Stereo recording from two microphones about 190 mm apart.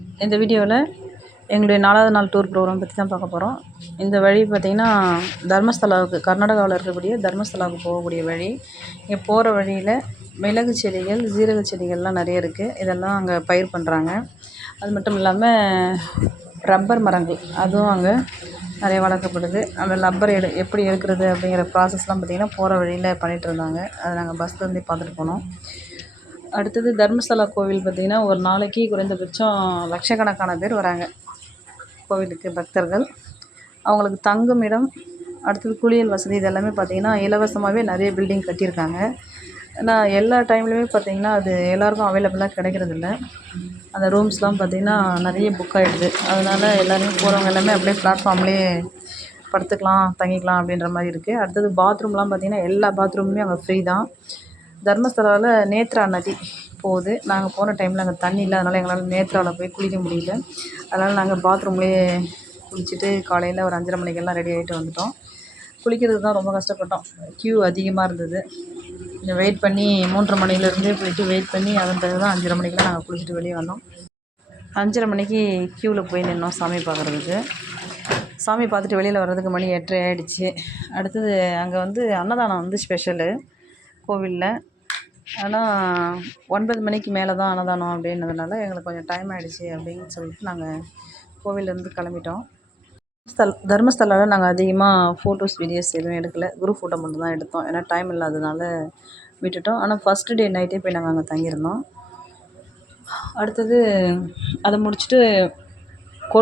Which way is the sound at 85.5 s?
20° left (ahead or behind).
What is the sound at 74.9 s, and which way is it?
Speech, centre (ahead or behind).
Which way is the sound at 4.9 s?
15° left (ahead or behind).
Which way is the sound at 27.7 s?
15° left (ahead or behind).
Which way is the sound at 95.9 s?
5° right (ahead or behind).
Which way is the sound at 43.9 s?
10° left (ahead or behind).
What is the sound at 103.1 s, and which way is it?
A woman's voice, 20° left (ahead or behind).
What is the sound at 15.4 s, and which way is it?
Speech, 5° right (ahead or behind).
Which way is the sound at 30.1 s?
5° right (ahead or behind).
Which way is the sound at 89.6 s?
10° right (ahead or behind).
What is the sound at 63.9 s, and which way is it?
Speech, centre (ahead or behind).